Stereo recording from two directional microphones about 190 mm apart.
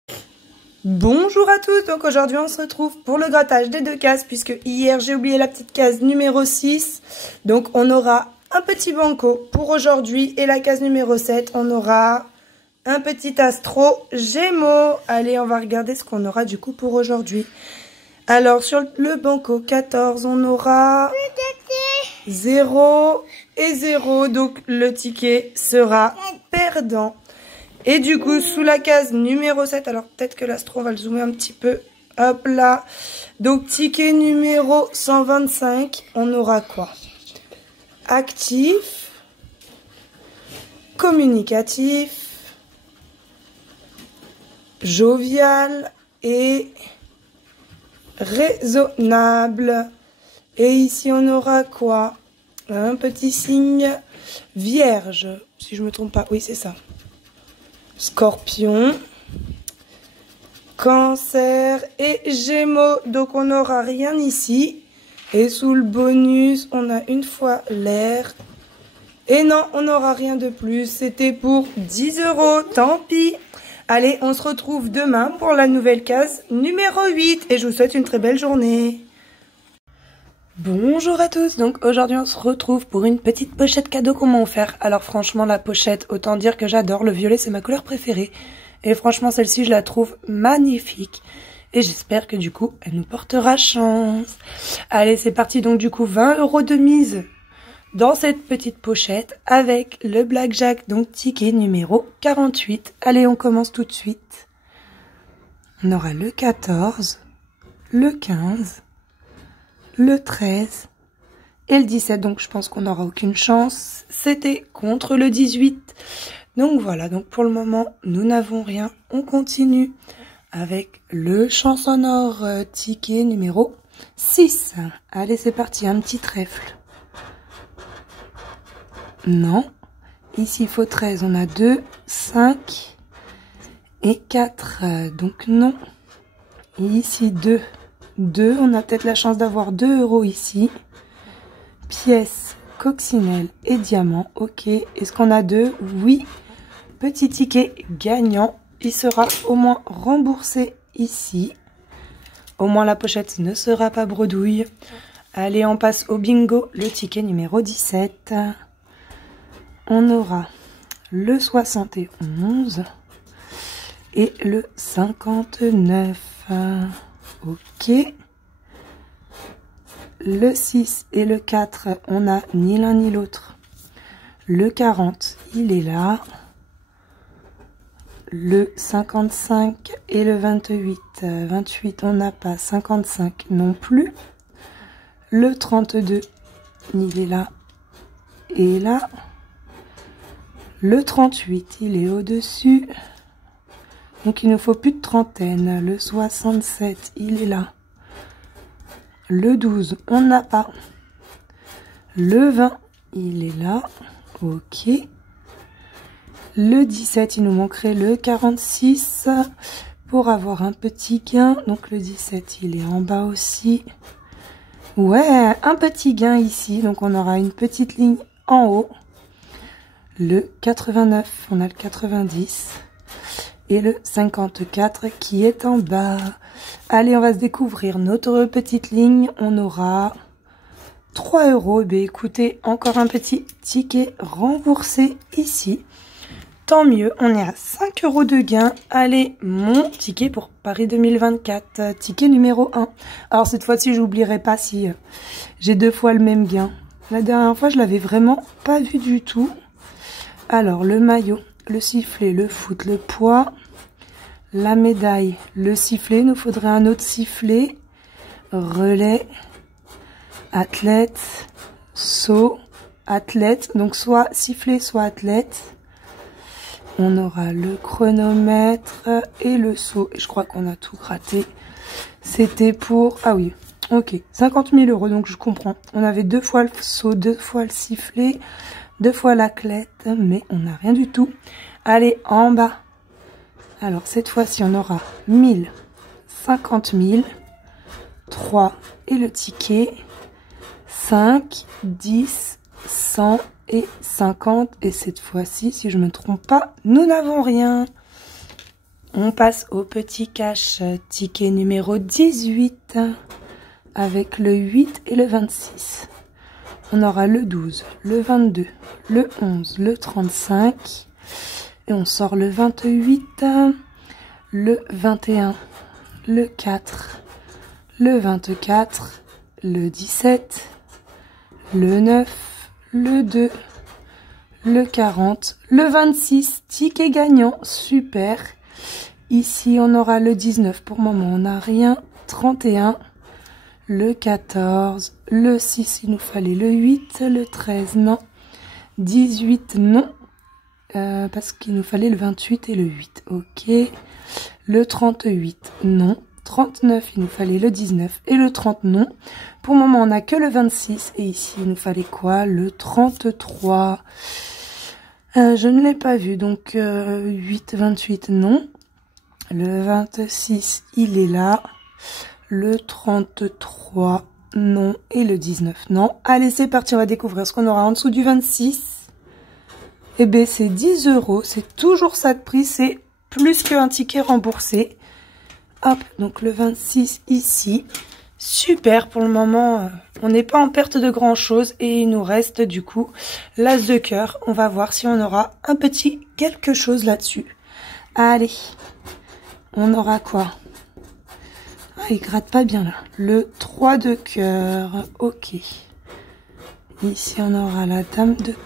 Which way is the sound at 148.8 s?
10° right (ahead or behind).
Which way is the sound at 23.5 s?
20° right (ahead or behind).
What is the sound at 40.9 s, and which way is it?
Speech, 20° right (ahead or behind).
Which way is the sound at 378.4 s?
Centre (ahead or behind).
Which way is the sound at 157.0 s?
5° right (ahead or behind).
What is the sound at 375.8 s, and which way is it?
Speech, 20° right (ahead or behind).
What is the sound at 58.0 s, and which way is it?
Speech, 25° right (ahead or behind).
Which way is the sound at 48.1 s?
20° right (ahead or behind).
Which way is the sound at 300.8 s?
25° left (ahead or behind).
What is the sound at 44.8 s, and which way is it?
Speech, 20° right (ahead or behind).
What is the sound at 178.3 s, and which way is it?
Speech, 20° right (ahead or behind).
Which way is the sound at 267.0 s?
20° right (ahead or behind).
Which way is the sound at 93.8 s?
5° right (ahead or behind).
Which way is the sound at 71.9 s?
10° right (ahead or behind).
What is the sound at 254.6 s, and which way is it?
Speech, 20° right (ahead or behind).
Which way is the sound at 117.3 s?
10° right (ahead or behind).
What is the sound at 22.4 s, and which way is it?
Speech, 20° right (ahead or behind).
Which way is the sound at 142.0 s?
20° right (ahead or behind).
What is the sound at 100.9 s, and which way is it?
Speech, 20° left (ahead or behind).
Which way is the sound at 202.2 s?
20° right (ahead or behind).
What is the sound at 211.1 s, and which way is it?
Speech, 20° right (ahead or behind).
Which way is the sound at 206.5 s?
20° right (ahead or behind).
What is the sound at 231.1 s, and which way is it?
Speech, 25° right (ahead or behind).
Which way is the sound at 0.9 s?
20° right (ahead or behind).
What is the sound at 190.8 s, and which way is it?
Speech, 20° right (ahead or behind).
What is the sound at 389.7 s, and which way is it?
Speech, 25° right (ahead or behind).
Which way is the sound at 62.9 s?
15° right (ahead or behind).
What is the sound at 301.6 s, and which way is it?
Speech, centre (ahead or behind).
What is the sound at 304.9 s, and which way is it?
Speech, 20° right (ahead or behind).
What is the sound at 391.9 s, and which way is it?
Speech, 20° right (ahead or behind).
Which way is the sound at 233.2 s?
10° right (ahead or behind).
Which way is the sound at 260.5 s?
15° right (ahead or behind).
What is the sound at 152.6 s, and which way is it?
Speech, 5° right (ahead or behind).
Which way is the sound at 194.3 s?
20° right (ahead or behind).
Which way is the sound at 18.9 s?
20° right (ahead or behind).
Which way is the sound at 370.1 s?
20° right (ahead or behind).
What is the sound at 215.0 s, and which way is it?
Speech, 20° right (ahead or behind).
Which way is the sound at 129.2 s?
20° right (ahead or behind).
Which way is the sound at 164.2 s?
15° right (ahead or behind).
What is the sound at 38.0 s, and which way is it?
Speech, 20° right (ahead or behind).